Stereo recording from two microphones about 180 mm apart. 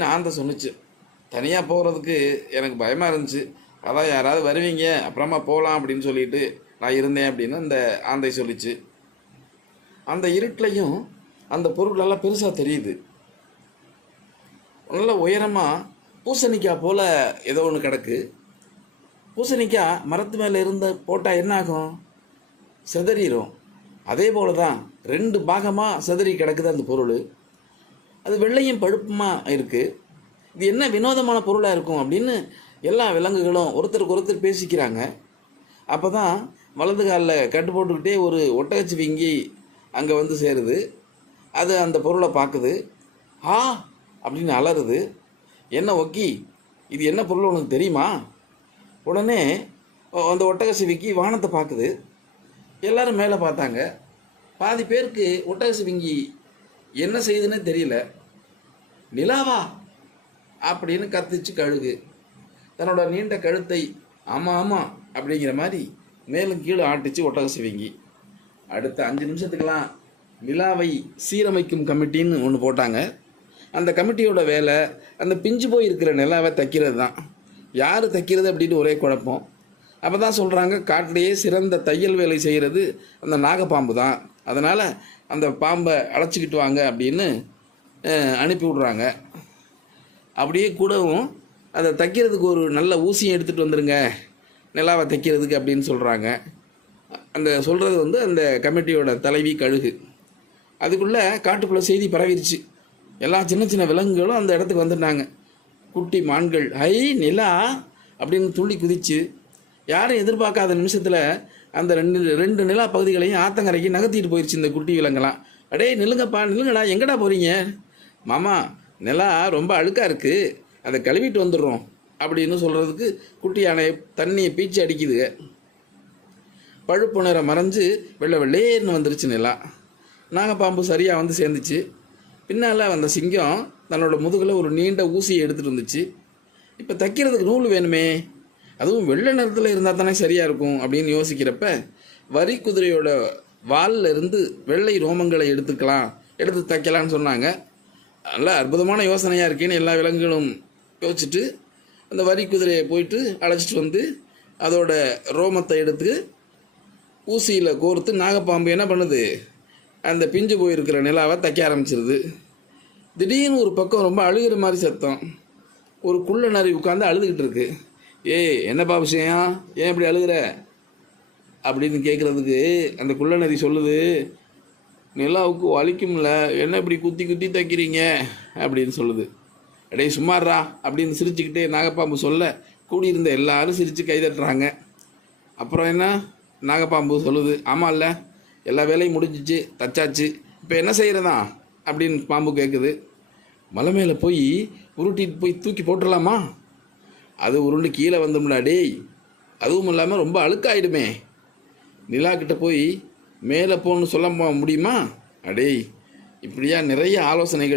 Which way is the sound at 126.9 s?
45° left (ahead or behind).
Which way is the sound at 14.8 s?
50° left (ahead or behind).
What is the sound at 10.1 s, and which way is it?
Speech, 50° left (ahead or behind).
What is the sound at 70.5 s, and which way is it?
Speech, 50° left (ahead or behind).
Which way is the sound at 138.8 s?
45° left (ahead or behind).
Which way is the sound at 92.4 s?
40° left (ahead or behind).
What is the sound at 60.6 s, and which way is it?
A man's voice, 55° left (ahead or behind).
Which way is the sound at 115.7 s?
45° left (ahead or behind).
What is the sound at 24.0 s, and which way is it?
A man's voice, 40° left (ahead or behind).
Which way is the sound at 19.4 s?
40° left (ahead or behind).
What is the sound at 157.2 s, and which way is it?
Speech, 50° left (ahead or behind).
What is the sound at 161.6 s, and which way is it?
A man's voice, 50° left (ahead or behind).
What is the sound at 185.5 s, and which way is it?
A man's voice, 40° left (ahead or behind).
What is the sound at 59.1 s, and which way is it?
Speech, 50° left (ahead or behind).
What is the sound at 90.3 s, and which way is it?
Speech, 40° left (ahead or behind).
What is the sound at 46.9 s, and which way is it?
A man's voice, 35° left (ahead or behind).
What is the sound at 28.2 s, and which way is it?
A man's voice, 35° left (ahead or behind).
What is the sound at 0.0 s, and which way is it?
Speech, 50° left (ahead or behind).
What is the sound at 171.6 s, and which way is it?
Speech, 35° left (ahead or behind).